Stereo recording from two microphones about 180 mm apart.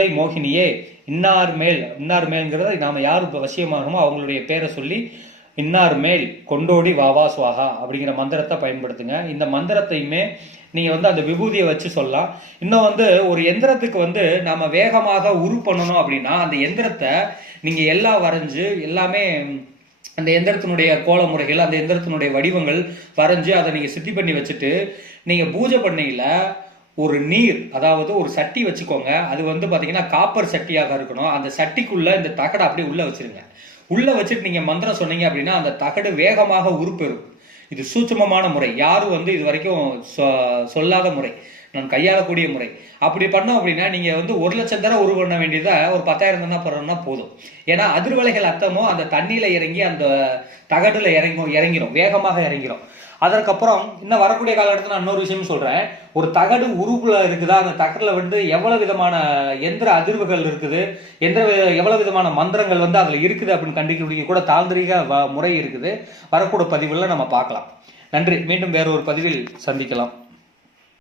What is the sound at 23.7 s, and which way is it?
Speech, 55° right (ahead or behind).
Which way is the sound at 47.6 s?
55° right (ahead or behind).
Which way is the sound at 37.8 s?
50° right (ahead or behind).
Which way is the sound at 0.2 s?
45° right (ahead or behind).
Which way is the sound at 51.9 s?
30° right (ahead or behind).